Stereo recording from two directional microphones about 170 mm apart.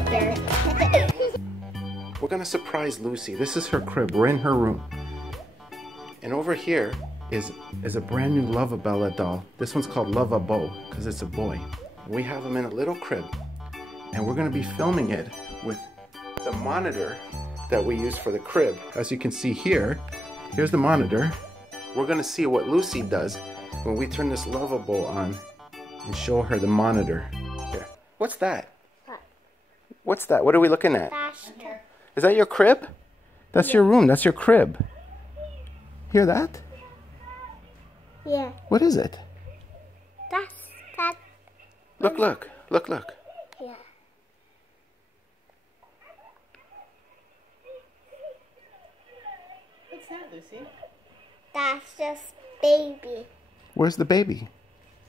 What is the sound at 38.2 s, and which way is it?
A child's voice, 20° left (ahead or behind).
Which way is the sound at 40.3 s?
5° left (ahead or behind).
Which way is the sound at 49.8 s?
30° right (ahead or behind).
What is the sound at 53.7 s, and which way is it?
A child's voice, 20° left (ahead or behind).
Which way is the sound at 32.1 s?
10° left (ahead or behind).